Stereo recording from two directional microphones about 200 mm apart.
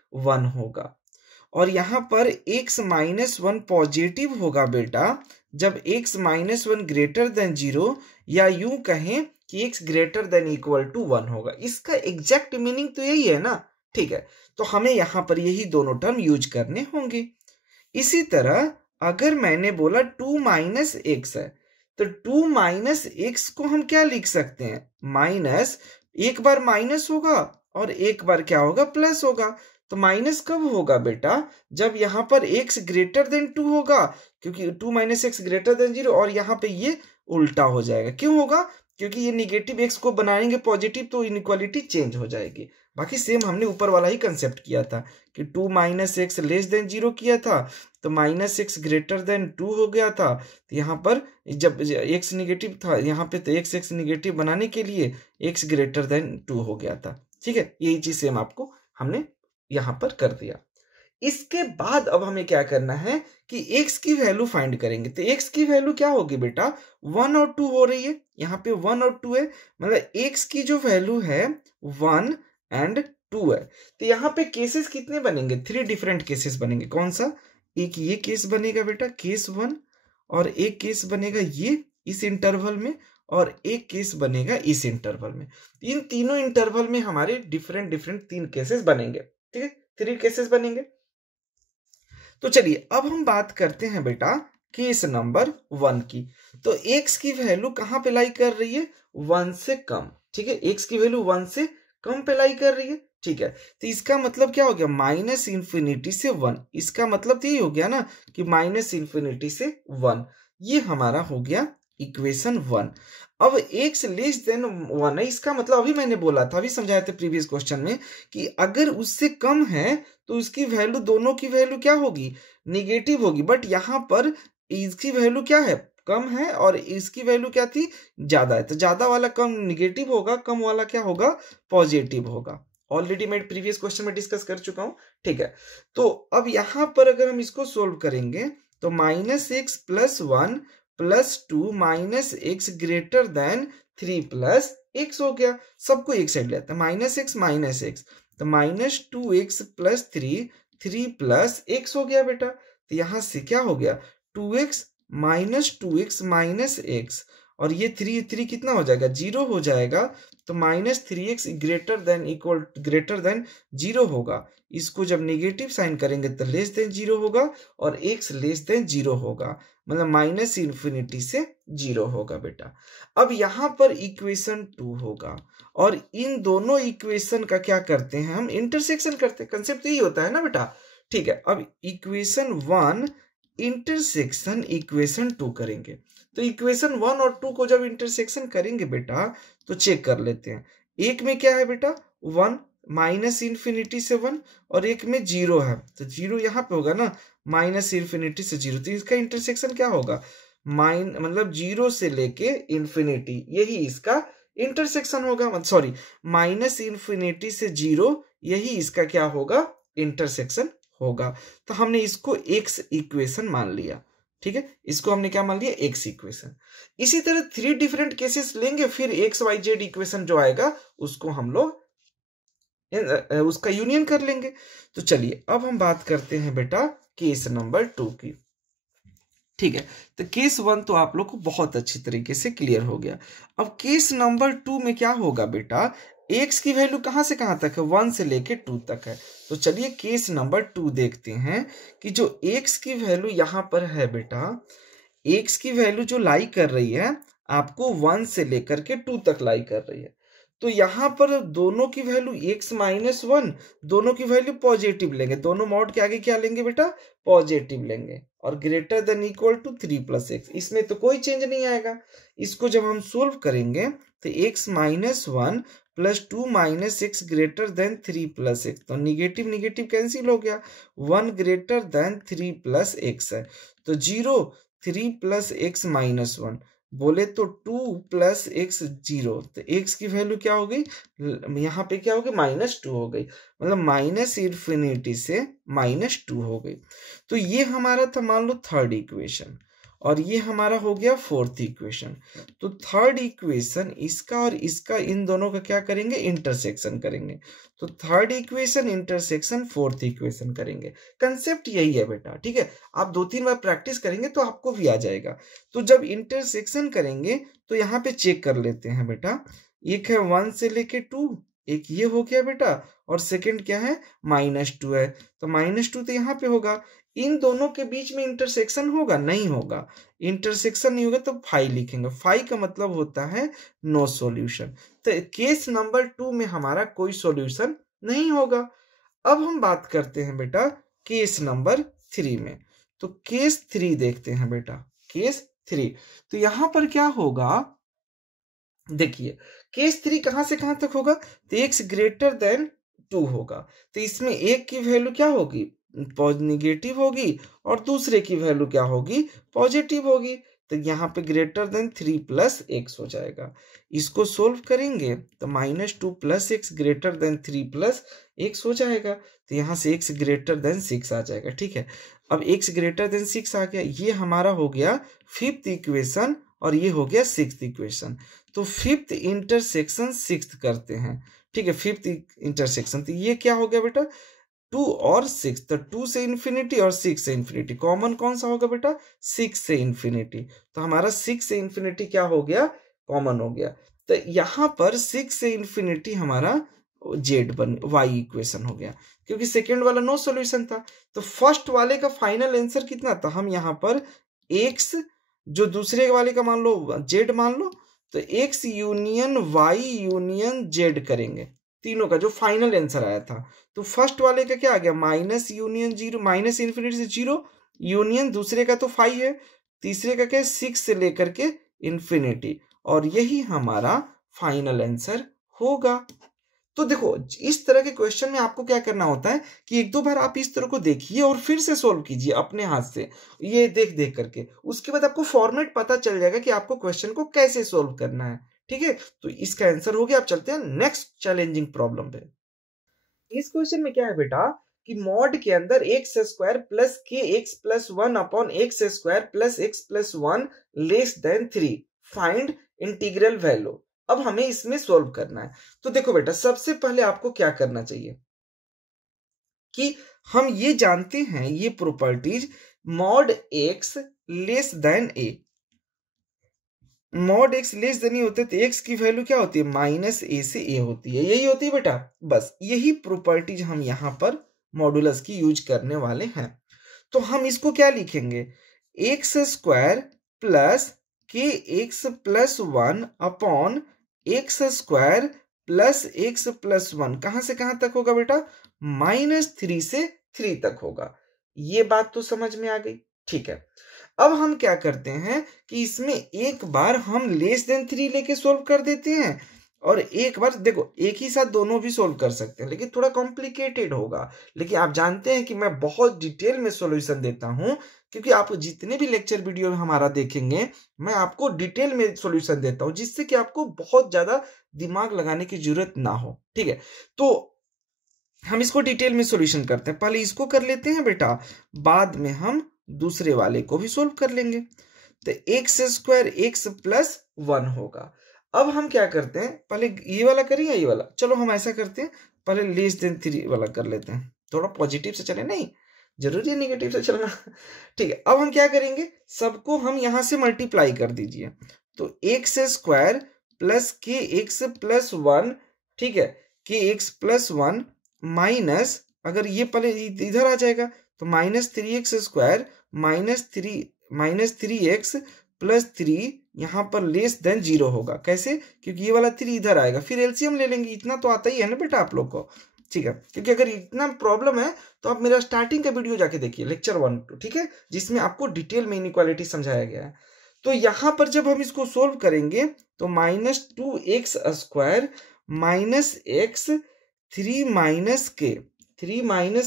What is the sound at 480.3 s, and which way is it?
Speech, 10° right (ahead or behind).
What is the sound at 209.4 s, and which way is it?
Speech, 20° right (ahead or behind).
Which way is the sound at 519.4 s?
40° right (ahead or behind).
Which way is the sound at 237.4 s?
40° right (ahead or behind).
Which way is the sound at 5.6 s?
40° right (ahead or behind).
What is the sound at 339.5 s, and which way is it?
Speech, 15° right (ahead or behind).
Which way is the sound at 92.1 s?
40° right (ahead or behind).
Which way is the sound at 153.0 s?
40° right (ahead or behind).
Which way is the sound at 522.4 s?
40° right (ahead or behind).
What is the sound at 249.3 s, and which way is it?
Speech, 25° right (ahead or behind).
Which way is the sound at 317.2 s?
25° right (ahead or behind).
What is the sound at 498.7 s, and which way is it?
Speech, 30° right (ahead or behind).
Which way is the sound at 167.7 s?
20° right (ahead or behind).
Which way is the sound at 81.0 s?
40° right (ahead or behind).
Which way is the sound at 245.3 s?
45° right (ahead or behind).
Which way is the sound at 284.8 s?
45° right (ahead or behind).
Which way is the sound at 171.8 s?
20° right (ahead or behind).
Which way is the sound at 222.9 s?
10° right (ahead or behind).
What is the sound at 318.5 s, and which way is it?
Speech, 30° right (ahead or behind).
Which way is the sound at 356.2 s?
35° right (ahead or behind).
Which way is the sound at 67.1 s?
45° right (ahead or behind).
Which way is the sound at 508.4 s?
45° right (ahead or behind).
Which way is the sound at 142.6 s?
40° right (ahead or behind).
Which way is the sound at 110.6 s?
30° right (ahead or behind).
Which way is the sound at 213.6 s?
35° right (ahead or behind).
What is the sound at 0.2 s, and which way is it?
A woman's voice, 25° right (ahead or behind).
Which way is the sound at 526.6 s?
10° right (ahead or behind).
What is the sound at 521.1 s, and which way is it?
Speech, 40° right (ahead or behind).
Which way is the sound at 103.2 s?
20° right (ahead or behind).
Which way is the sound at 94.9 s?
40° right (ahead or behind).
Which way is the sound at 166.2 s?
35° right (ahead or behind).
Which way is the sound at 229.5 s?
40° right (ahead or behind).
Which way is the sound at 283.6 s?
40° right (ahead or behind).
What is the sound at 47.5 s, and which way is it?
Speech, 35° right (ahead or behind).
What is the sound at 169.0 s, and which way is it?
Speech, 40° right (ahead or behind).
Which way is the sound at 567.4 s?
40° right (ahead or behind).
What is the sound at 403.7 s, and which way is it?
Speech, 40° right (ahead or behind).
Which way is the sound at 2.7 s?
45° right (ahead or behind).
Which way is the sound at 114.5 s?
15° right (ahead or behind).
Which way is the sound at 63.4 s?
35° right (ahead or behind).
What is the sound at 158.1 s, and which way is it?
Speech, 40° right (ahead or behind).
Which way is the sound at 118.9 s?
45° right (ahead or behind).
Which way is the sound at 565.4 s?
40° right (ahead or behind).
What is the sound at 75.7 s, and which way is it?
Speech, 30° right (ahead or behind).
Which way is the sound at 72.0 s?
40° right (ahead or behind).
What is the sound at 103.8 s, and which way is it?
Speech, 40° right (ahead or behind).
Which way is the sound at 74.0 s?
10° right (ahead or behind).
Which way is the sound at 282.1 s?
10° right (ahead or behind).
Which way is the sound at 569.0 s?
25° right (ahead or behind).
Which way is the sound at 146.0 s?
40° right (ahead or behind).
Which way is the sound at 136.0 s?
30° right (ahead or behind).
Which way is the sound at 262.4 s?
35° right (ahead or behind).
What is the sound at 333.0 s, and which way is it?
Speech, 40° right (ahead or behind).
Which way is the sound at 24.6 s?
40° right (ahead or behind).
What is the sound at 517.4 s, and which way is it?
Speech, 10° right (ahead or behind).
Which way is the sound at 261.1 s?
20° right (ahead or behind).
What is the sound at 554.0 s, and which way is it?
Speech, 20° right (ahead or behind).